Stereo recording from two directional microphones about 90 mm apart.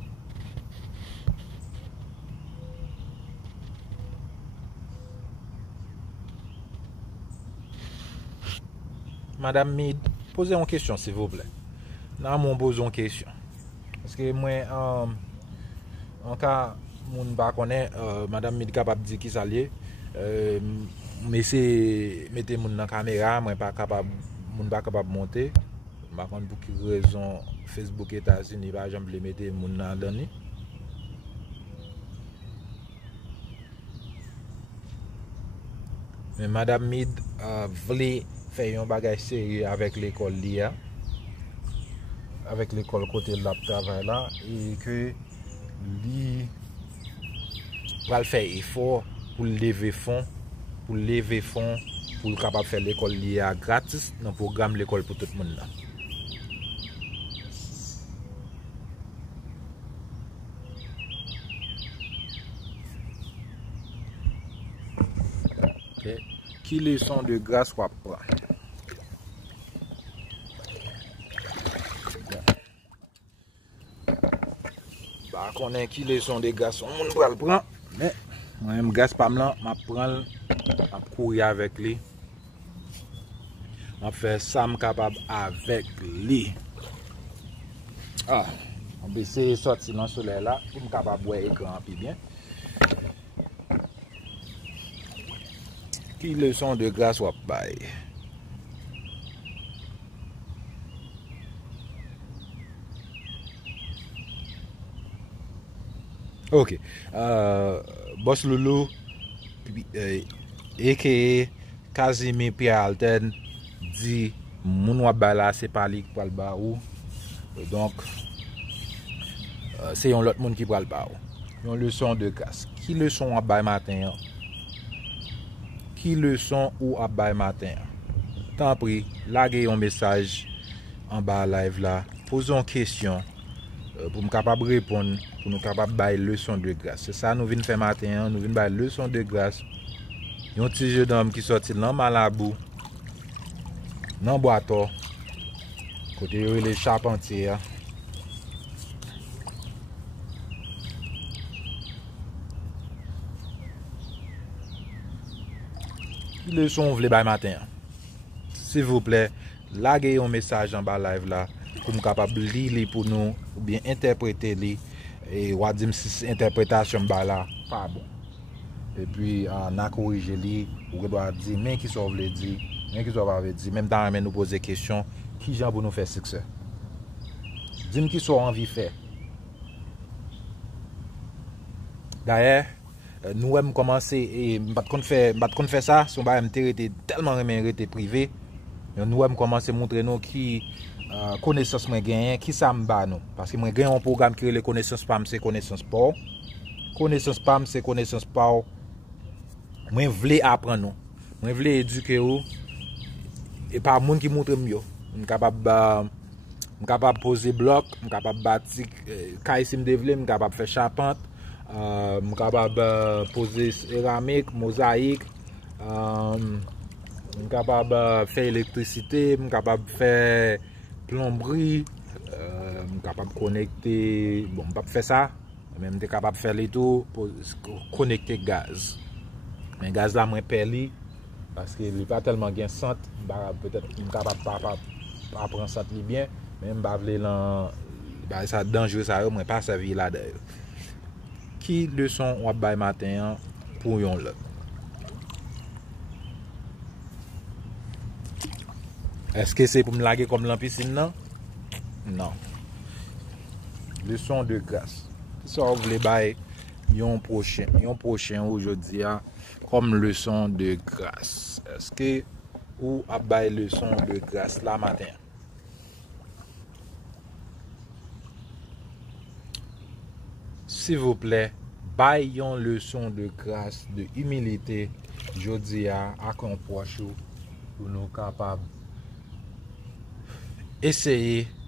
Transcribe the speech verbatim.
Madame Mid, posez une question s'il vous plaît. Nan mon pose une question. Parce que moi euh, en cas moun pa connaît euh, Madame Mid capable dire qui ça lié euh, mais c'est mettez moun dans caméra, moi pas capable moun pas capable monter. Par contre pour quelle raison Facebook États-Unis par exemple les mettre moun dans donné. Mais Madame Mid euh, voulait faire un bagage sérieux avec l'école L I A, avec l'école côté de la travail là, et que lui va faire effort pour lever fonds, pour lever fonds, pour capable faire l'école L I A gratis dans le programme l'école pour tout le monde là. Okay. Qui leçon de grâce qu'on prend? Bah qu'on est qui leçon de grâce on va le prendre, mais moi même grâce pas là, m'a prendre, m'a courir avec lui, m'a faire ça me capable avec lui. Ah, on va essayer de sortir dans le soleil là pour me capable boire écran puis bien. Qui leçon de grâce ou bail? Ok. Euh, Boss Loulou, euh, A K A Casimir Pierre Alten, dit moun wap bay la c'est pas li qui pral ba ou. Donc, euh, c'est yon l'autre moun qui pral ba ou. Yon leçon de grâce. Qui leçon wap bay matin? Qui leçon ou à bay matin? Tant pis, lagez un message en bas live là, posons une question euh, pour me capable répondre, pour nous capable bay leçon de grâce. C'est ça nous venons faire matin, nous venons bay leçon de grâce. Yon petit jeune homme qui sorti dans Malabou, dans Boato, côté les charpentiers. Qui leçon vle bay matin? S'il vous plaît, lagez un message en bas live là pour me capable lire pour nous ou bien interpréter li et ou dire si interprétation ba là pas bon. Et puis on a corrigé li ou doit dire mais qui sont vle dire, mais qui sont pas veut dire même temps même nous poser question qui gens pour nous faire succès. Dis-moi qui sont envie faire. D'ailleurs nous avons commencé et pas qu'on fait pas qu'on fait ça son ba m'était tellement remerité privé nous avons commencé montrer nous qui euh, connaissance moi gagner qui ça me ba nous parce que moi gagne un programme qui les connaissances pam c'est connaissance pas connaissance pam c'est connaissance pas moi voulais apprendre nous moi voulais éduquer ou et pas monde qui montre mieux on capable euh, on capable poser bloc on capable bâtir caille si me développer on capable faire charpente Euh, je suis capable de poser céramique, mosaïque, euh, je suis capable de faire électricité, je suis capable de faire plomberie, euh, je suis capable de connecter, bon, je ne peux pas faire ça, mais je suis capable de faire les tout pour connecter gaz. Mais le gaz là, je perds parce qu'il n'est pas tellement bien centre, peut-être que je suis capable de prendre ça bien, mais je ne suis pas ça dangereux, ça, je ne peux pas servir là-dedans. Qui leçon ou bay matin pour yon lot? Est-ce que c'est pour me laguer comme la piscine non? Non. Leçon de grâce. Ça vous voulez bay yon prochain, yon prochain aujourd'hui comme leçon de grâce. Est-ce que ou a bay leçon de grâce la matin? S'il vous plaît, baillons leçon de grâce, de humilité, jodi à un proche pour nous capables essayer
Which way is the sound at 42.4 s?
5° left (ahead or behind).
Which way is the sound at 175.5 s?
20° right (ahead or behind).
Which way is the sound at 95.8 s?
35° right (ahead or behind).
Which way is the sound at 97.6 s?
Centre (ahead or behind).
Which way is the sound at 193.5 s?
15° right (ahead or behind).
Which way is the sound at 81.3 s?
15° right (ahead or behind).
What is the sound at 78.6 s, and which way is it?
Speech, 25° right (ahead or behind).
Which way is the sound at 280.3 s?
10° right (ahead or behind).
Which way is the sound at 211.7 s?
20° right (ahead or behind).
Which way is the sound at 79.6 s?
25° right (ahead or behind).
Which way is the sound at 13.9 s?
Centre (ahead or behind).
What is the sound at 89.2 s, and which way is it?
Speech, 45° right (ahead or behind).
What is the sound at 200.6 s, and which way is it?
Speech, 20° right (ahead or behind).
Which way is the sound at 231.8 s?
20° right (ahead or behind).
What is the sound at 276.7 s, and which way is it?
Speech, 10° left (ahead or behind).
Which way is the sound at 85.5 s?
20° right (ahead or behind).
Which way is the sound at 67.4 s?
30° left (ahead or behind).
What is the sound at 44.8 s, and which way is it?
Speech, 10° left (ahead or behind).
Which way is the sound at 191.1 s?
Centre (ahead or behind).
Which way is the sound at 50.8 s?
5° right (ahead or behind).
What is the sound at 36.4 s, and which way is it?
Speech, 5° right (ahead or behind).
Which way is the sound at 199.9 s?
Centre (ahead or behind).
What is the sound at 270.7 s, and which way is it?
Speech, 10° right (ahead or behind).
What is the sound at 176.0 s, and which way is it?
Speech, 5° right (ahead or behind).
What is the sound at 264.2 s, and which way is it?
Speech, 30° right (ahead or behind).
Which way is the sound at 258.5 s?
25° left (ahead or behind).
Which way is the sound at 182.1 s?
25° right (ahead or behind).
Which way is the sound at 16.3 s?
5° right (ahead or behind).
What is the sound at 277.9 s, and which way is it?
Speech, 10° right (ahead or behind).